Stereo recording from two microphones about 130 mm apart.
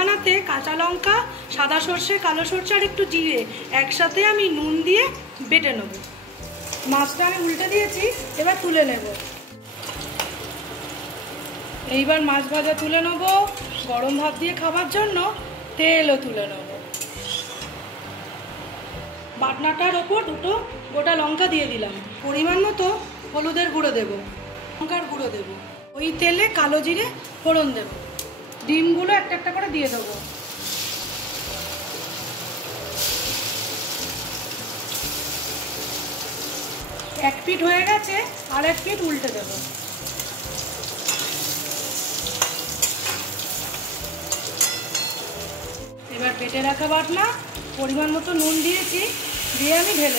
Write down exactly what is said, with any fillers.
বানাতে কাঁচা লঙ্কা, সাদা সর্ষে, কালো সর্ষে আর একটু জিরে একসাথে আমি নুন দিয়ে বেটে নেব। মাছটা আমি উল্টে দিয়েছি, এবার তুলে নেব। এইবার মাছ ভাজা তুলে নেব। গরম ভাত দিয়ে খাবার জন্য তেলও তুলে নেব। বাটনাটার ওপর দুটো গোটা লঙ্কা দিয়ে দিলাম। পরিমাণ মতো হলুদের গুঁড়ো দেব, লঙ্কার গুঁড়ো দেব। ওই তেলে কালো জিরে ফোড়ন দেব। ডিমগুলো একটা একটা করে দিয়ে দেবো। এক পিঠ হয়ে গেছে, আর এক পিঠ উল্টে দেব। এবার পেটে রাখা বাটনা পরিমাণ মতো নুন দিয়েছি, দিয়ে আমি ঢেলে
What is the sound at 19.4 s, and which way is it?
A woman's voice, 80° left.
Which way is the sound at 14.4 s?
90° left.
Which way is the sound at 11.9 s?
90° left.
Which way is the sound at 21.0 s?
90° left.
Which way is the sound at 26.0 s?
90° left.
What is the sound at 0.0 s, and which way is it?
A woman's voice, 50° right (ahead or behind).